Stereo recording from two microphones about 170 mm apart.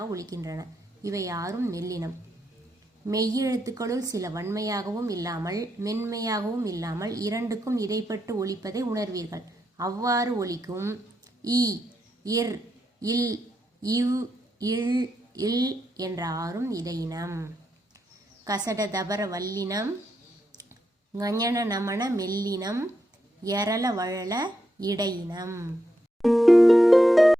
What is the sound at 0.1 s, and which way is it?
Speech, 20° right (ahead or behind).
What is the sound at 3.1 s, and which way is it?
Speech, 20° right (ahead or behind).